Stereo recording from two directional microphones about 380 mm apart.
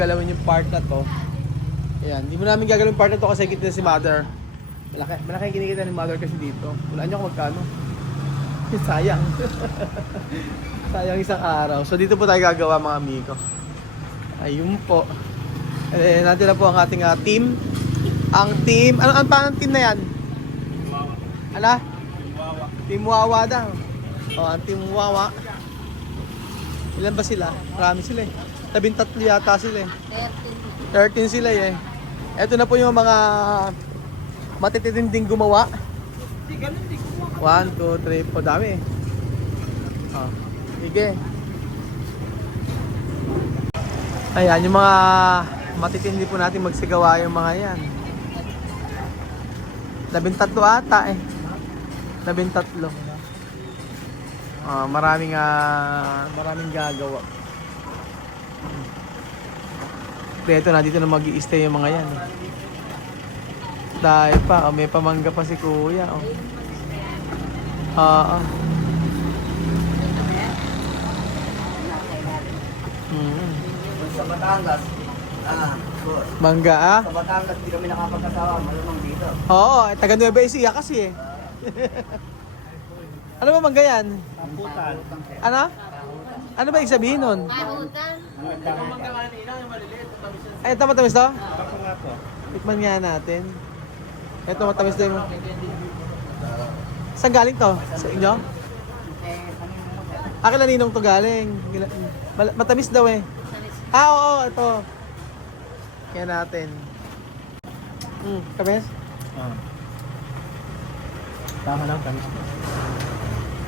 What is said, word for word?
Galawin yung part na to. Ayan, hindi mo namin gagalawin part na to kasi kita si Mother. Malaki, malaki yung kinikita ni Mother kasi dito. Wala nyo kung magkano. Sayang. Sayang isang araw. So dito po tayo gagawa mga amigo. Ayun po. Eh, natin na po ang ating uh, team. Ang team, ano ang panang team na yan? Team Wawa. Ala? Team Wawa. Team Wawa daw. O, ang Team Wawa. Ilan ba sila? Marami sila eh. Labing tatlo yata sila eh. thirteen sila eh. Ito na po yung mga matitinding gumawa. one, two, three, po dami eh. O, sige. Ayan, yung mga matitindi po natin magsigawa yung mga yan. Labing tatlo ata eh. Labing tatlo. Uh, maraming uh, maraming gagawa. Pero ito na, dito na mag-i-stay yung mga yan. Dahil pa, oh, may pamangga pa si Kuya. Oh. Uh, uh. Hmm. Sa Batangas, ah, mangga ah? Sa Batangas, di kami nakapagkasawa, malamang dito. Oo, eh, taga Nueva Ecija kasi eh. Ano ba mangga yan? Rambutan. Ano? Ano ba yung sabihin nun? Rambutan. Ito mangga kanina, yung maliliit. Ay, ito matamis to? Ito nga to. Tikman nga natin. Ito matamis to yung... Saan galing to? Sa inyo? Akin na ninong to galing. Matamis daw eh. Ah, oo, ito. Kaya natin. Hmm, kabes? Ah. Tama lang, tamis.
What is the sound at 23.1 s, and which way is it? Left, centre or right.
A man's voice, centre.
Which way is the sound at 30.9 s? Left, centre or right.
Centre.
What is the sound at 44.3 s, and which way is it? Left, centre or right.
Speech, centre.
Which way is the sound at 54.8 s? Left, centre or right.
Centre.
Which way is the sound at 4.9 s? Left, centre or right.
Centre.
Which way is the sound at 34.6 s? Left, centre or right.
Centre.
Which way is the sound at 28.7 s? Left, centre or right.
Centre.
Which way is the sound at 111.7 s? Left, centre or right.
Centre.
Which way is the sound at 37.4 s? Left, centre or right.
Centre.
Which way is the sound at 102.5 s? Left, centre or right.
Centre.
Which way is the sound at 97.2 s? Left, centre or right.
Centre.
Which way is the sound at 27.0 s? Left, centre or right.
Centre.